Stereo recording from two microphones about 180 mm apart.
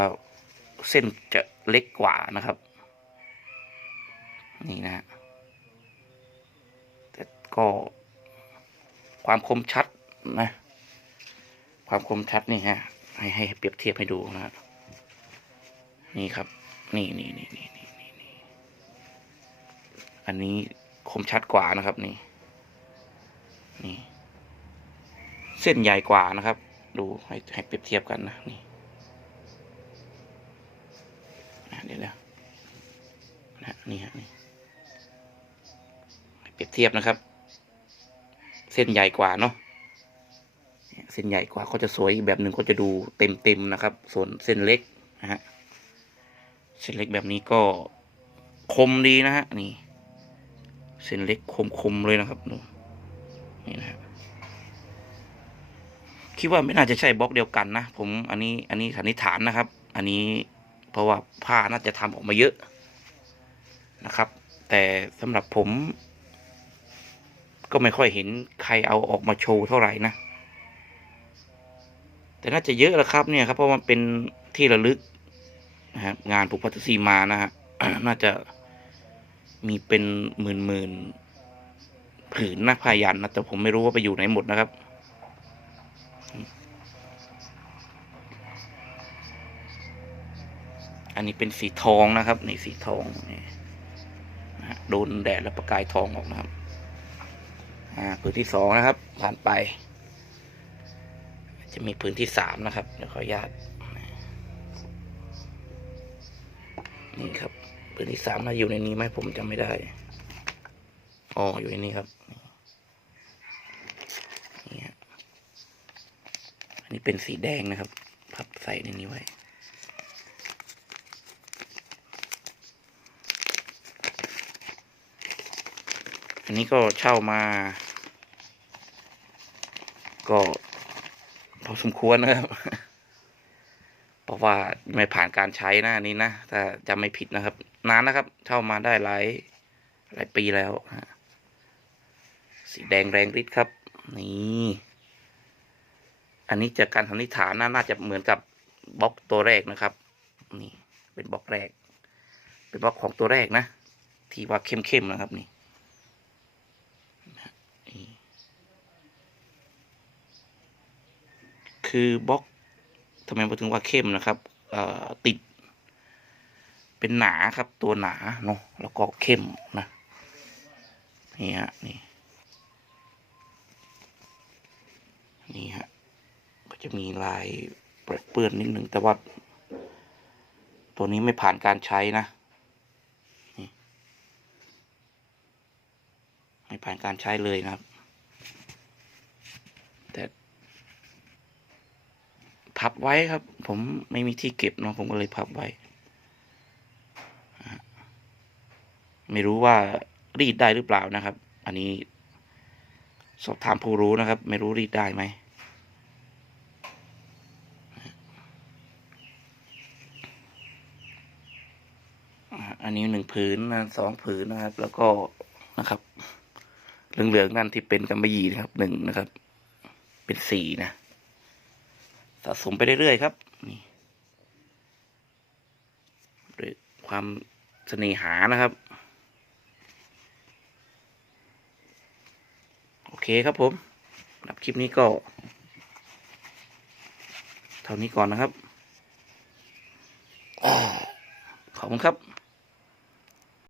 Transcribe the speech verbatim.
เส้นจะเล็กกว่านะครับนี่นะแต่ก็ความคมชัดนะความคมชัดนี่ฮะให้ให้เปรียบเทียบให้ดูนะนี่ครับนี่นี่นี่นี่นี่นี่อันนี้คมชัดกว่านะครับนี่นี่เส้นใหญ่กว่านะครับดูให้ให้เปรียบเทียบกันนะนี่เดี๋ยวนะนะนี่ฮะนี่เปรียบเทียบนะครับเส้นใหญ่กว่าเนาะเส้นใหญ่กว่าก็จะสวยอีกแบบหนึ่งก็จะดูเต็มเต็มนะครับส่วนเส้นเล็กนะฮะเส้นเล็กแบบนี้ก็คมดีนะฮะนี่เส้นเล็กคมคมเลยนะครับนี่นะฮะคิดว่าไม่น่าจะใช่บล็อกเดียวกันนะผมอันนี้อันนี้สันนิษฐานนะครับอันนี้เพราะว่าผ้าน่าจะทำออกมาเยอะนะครับแต่สำหรับผมก็ไม่ค่อยเห็นใครเอาออกมาโชว์เท่าไหร่นะแต่น่าจะเยอะแล้วครับเนี่ยครับเพราะมันเป็นที่ระลึกนะครับงานผูกพัทสีมานะฮะ น่าจะมีเป็นหมื่นหมื่นผืนนะผ้ายันนะแต่ผมไม่รู้ว่าไปอยู่ไหนหมดนะครับอันนี้เป็นสีทองนะครับนี่สีทองนี่โดนแดดแล้วประกายทองออกนะครับอ่าผืนที่สองนะครับผ่านไปจะมีผืนที่สามนะครับเดี๋ยวขออนุญาตนี่ครับผืนที่สามน่าอยู่ในนี้ไหมผมจำไม่ได้อ๋ออยู่ในนี้ครับนี่ฮะอันนี้เป็นสีแดงนะครับพับใส่ในนี้ไว้อันนี้ก็เช่ามาก็พอสมควรนะครับเพราะว่าไม่ผ่านการใช้นะอันนี้นะถ้าจำไม่ผิดนะครับนานนะครับเช่ามาได้หลายหลายปีแล้วสีแดงแรงฤทธิ์ครับนี่อันนี้จากการสันนิษฐานน่าจะเหมือนกับบล็อกตัวแรกนะครับนี่เป็นบล็อกแรกเป็นบล็อกของตัวแรกนะที่ว่าเข้มๆนะครับนี่คือบล็อกทำไมพูดถึงว่าเข้มนะครับติดเป็นหนาครับตัวหนาเนาะแล้วก็เข้มนะนี่ฮะนี่นี่ฮะก็จะมีลายเปื้อนนิดหนึ่งแต่ว่าตัวนี้ไม่ผ่านการใช้นะนี่ไม่ผ่านการใช้เลยนะครับแต่พับไว้ครับผมไม่มีที่เก็บเนาะผมก็เลยพับไว้ไม่รู้ว่ารีดได้หรือเปล่านะครับอันนี้สอบถามผู้รู้นะครับไม่รู้รีดได้ไหมอันนี้หนึ่งผืนนะสองผืนนะครับแล้วก็นะครับเหลืองๆนั่นที่เป็นกำมะหยี่นะครับหนึ่งนะครับเป็นสี่นะสะสมไปเรื่อยๆครับนี่ด้วยความเสน่หานะครับโอเคครับผมสำหรับคลิปนี้ก็เท่านี้ก่อนนะครับขอบคุณครับ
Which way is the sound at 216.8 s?
20° left (ahead or behind).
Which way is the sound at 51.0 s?
Centre (ahead or behind).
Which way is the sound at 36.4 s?
5° left (ahead or behind).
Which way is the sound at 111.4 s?
5° left (ahead or behind).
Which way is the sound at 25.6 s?
10° right (ahead or behind).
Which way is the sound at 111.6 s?
15° left (ahead or behind).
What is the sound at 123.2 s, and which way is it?
Crumpling, 70° left (ahead or behind).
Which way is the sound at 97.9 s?
15° right (ahead or behind).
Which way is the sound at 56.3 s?
Centre (ahead or behind).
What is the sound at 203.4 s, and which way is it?
Speech, centre (ahead or behind).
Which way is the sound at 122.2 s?
80° left.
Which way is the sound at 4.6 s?
15° left (ahead or behind).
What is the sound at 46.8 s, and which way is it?
Speech, 5° left (ahead or behind).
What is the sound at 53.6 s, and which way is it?
Speech, 5° left (ahead or behind).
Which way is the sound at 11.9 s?
20° left (ahead or behind).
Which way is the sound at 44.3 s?
15° right (ahead or behind).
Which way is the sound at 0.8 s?
15° left (ahead or behind).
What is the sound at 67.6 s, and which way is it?
Speech, 10° right (ahead or behind).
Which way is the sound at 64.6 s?
Centre (ahead or behind).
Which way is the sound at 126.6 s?
Centre (ahead or behind).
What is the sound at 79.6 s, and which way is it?
Speech, 5° right (ahead or behind).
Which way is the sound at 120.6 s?
75° left (ahead or behind).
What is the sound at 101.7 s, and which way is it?
Speech, centre (ahead or behind).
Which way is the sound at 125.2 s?
50° left (ahead or behind).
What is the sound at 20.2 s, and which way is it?
Speech, 10° right (ahead or behind).